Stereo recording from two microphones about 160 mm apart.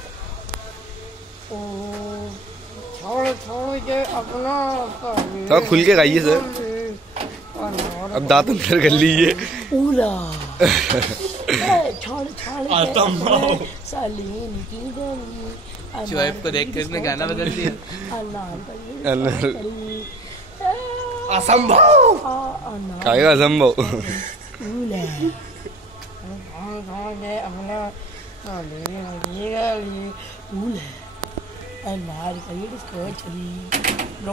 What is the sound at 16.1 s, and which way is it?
A man's voice, 25° left (ahead or behind).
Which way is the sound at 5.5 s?
Centre (ahead or behind).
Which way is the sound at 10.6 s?
Centre (ahead or behind).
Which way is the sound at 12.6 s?
35° right (ahead or behind).